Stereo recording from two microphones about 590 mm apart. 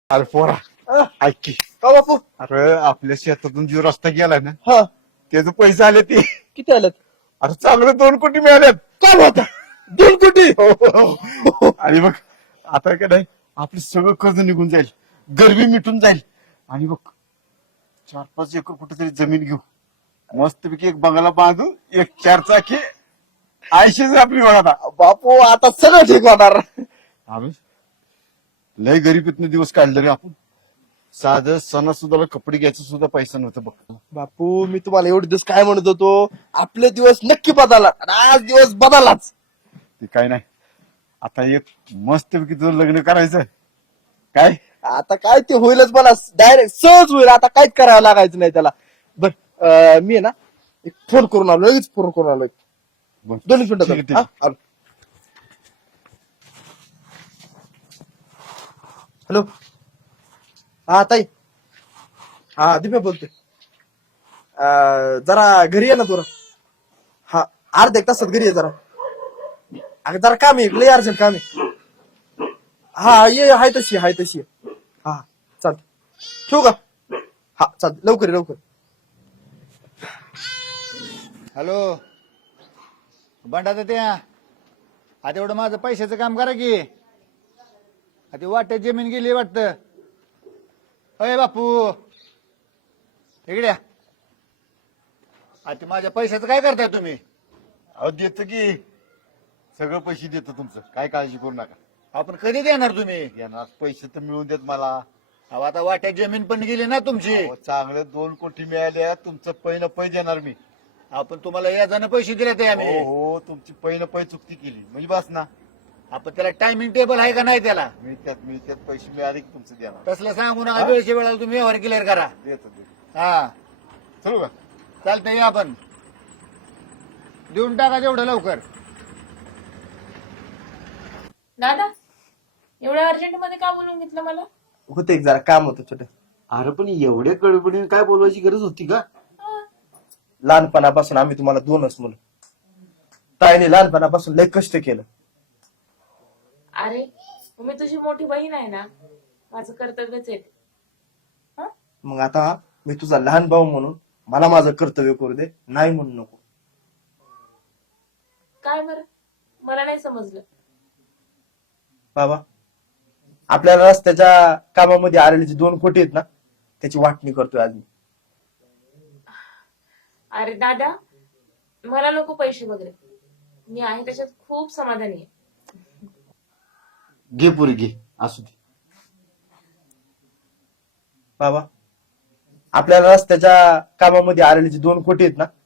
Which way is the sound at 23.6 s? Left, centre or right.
Right.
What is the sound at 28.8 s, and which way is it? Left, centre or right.
A man's voice, right.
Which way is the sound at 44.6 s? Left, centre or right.
Centre.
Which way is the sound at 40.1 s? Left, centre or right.
Right.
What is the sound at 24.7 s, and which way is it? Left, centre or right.
Speech, centre.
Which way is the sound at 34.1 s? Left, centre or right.
Centre.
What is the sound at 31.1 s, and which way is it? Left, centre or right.
Speech, right.